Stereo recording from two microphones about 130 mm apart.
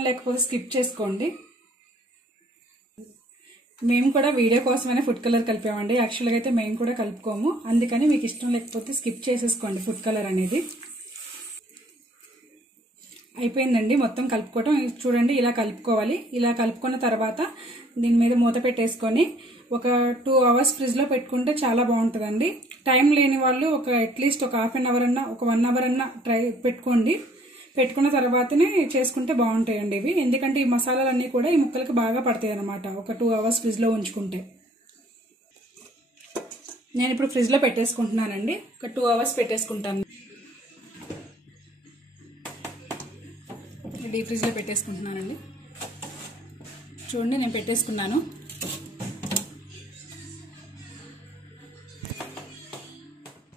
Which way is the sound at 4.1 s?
35° right (ahead or behind).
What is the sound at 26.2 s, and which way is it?
Speech, 50° right (ahead or behind).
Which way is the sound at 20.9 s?
45° right (ahead or behind).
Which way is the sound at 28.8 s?
45° right (ahead or behind).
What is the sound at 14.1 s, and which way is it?
Speech, 40° right (ahead or behind).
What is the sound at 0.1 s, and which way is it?
Speech, 35° right (ahead or behind).